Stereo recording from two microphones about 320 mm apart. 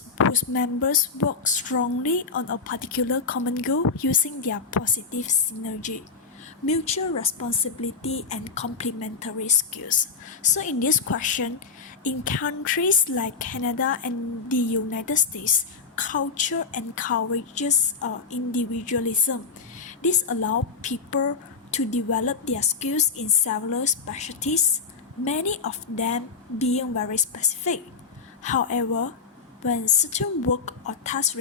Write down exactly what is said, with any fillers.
whose members work strongly on a particular common goal using their positive synergy, mutual responsibility, and complementary skills. So in this question, in countries like Canada and the United States, culture encourages uh, individualism. This allows people to develop their skills in several specialties, many of them being very specific. However, when certain work or tasks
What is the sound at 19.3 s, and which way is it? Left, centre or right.
A woman's voice, left.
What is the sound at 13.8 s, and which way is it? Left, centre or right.
Speech, left.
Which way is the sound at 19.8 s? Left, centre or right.
Left.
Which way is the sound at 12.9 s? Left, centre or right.
Left.